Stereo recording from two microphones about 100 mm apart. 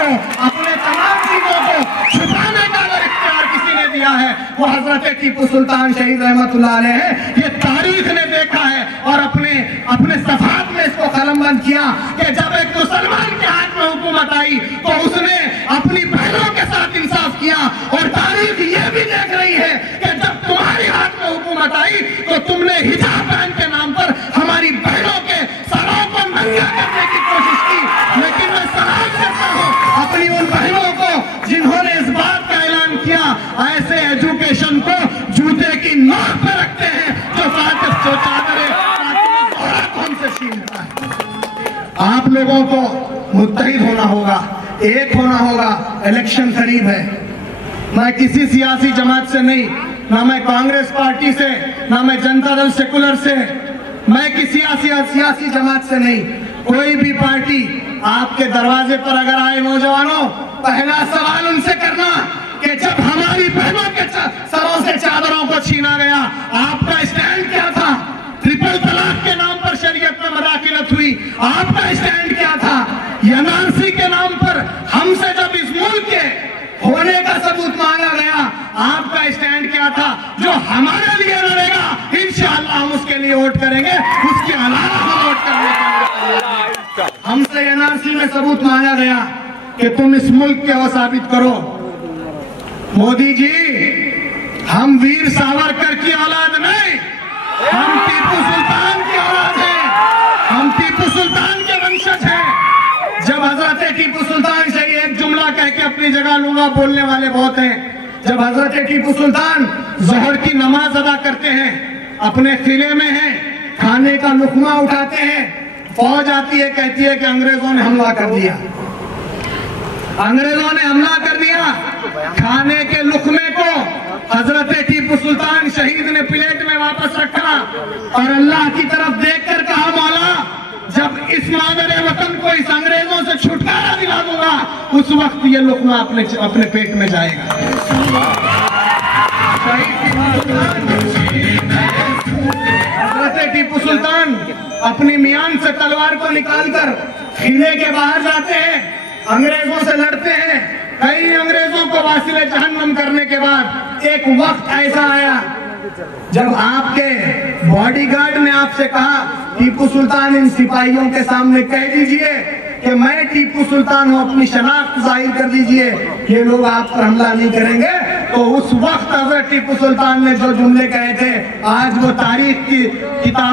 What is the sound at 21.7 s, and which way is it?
Music, 40° right (ahead or behind).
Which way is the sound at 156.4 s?
30° right (ahead or behind).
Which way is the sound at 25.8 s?
35° right (ahead or behind).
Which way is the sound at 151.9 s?
35° right (ahead or behind).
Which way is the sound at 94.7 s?
40° right (ahead or behind).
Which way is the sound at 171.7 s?
30° right (ahead or behind).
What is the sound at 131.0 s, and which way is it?
A man's voice, 35° right (ahead or behind).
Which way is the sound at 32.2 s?
35° right (ahead or behind).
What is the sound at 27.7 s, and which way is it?
Crowd, 40° right (ahead or behind).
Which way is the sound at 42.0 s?
40° right (ahead or behind).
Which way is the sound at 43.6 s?
40° right (ahead or behind).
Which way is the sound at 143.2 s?
40° right (ahead or behind).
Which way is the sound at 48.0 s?
35° right (ahead or behind).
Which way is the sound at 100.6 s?
40° right (ahead or behind).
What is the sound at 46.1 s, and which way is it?
A man's voice, 35° right (ahead or behind).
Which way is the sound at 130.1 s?
35° right (ahead or behind).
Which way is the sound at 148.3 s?
40° right (ahead or behind).